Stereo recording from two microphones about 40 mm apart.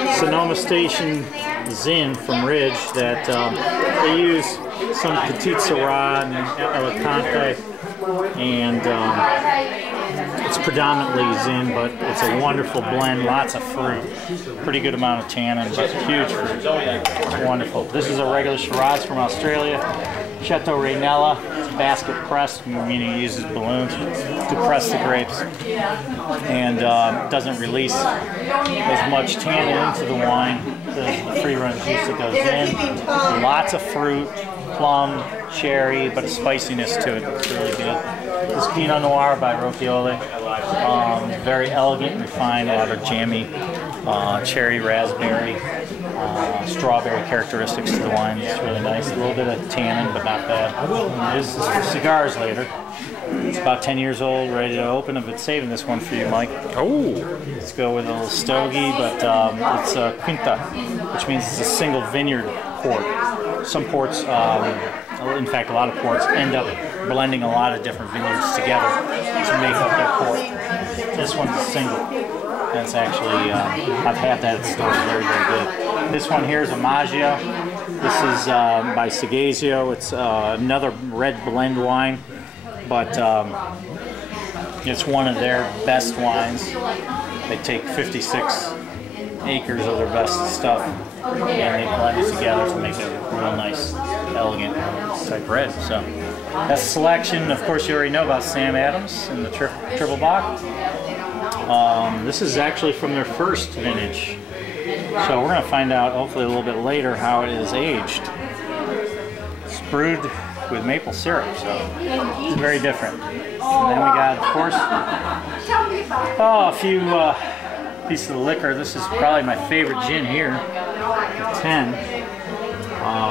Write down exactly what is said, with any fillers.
Sonoma Station Zin from Ridge that um, they use some Petite Syrah and Alicante, and um, it's predominantly Zin, but it's a wonderful blend, lots of fruit, pretty good amount of tannin, but huge fruit. It's wonderful. This is a regular Shiraz from Australia, Chateau Reynella. It's basket pressed, meaning it uses balloons to press the grapes, and uh, doesn't release as much tannin into the wine, the, the free run juice that goes in. Lots of fruit, plum, cherry, but a spiciness to it that's really good. This Pinot Noir by Rocchioli, um, very elegant and refined, a lot of jammy, uh, cherry, raspberry, uh, strawberry characteristics to the wine. It's really nice. A little bit of tannin, but not bad. This is for cigars later. It's about ten years old, ready to open. I've been saving this one for you, Mike. Oh! Let's go with a little stogie, but um, it's a quinta, which means it's a single vineyard port. Some ports, um, in fact, a lot of ports end up blending a lot of different vineyards together to make up their port. This one's a single. That's actually, um, I've had that at the store, very, very good. This one here is a Maggio. This is uh, by Sagazio. It's uh, another red blend wine, but um, it's one of their best wines. They take fifty-six acres of their best stuff and they blend it together to make a real nice, elegant type red. So that's a selection. Of course, you already know about Sam Adams and the tri Triple Bock. Um, this is actually from their first vintage. So we're going to find out, hopefully a little bit later, how it is aged. It's brewed with maple syrup, so it's very different. And then we got, of course, oh, a few uh, pieces of liquor. This is probably my favorite gin here, the ten. Uh,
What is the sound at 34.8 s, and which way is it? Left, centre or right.
Speech, right.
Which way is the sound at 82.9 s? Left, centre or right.
Right.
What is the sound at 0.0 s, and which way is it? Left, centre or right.
Speech, right.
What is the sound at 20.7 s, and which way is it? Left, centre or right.
Speech, right.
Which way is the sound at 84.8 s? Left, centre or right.
Right.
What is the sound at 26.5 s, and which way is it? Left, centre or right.
Speech, right.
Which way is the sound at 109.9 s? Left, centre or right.
Centre.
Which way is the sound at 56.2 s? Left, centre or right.
Centre.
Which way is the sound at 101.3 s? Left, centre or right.
Right.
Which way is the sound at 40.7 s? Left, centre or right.
Right.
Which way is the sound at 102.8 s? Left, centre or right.
Right.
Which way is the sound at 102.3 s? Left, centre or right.
Right.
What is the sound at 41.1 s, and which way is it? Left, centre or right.
Speech, right.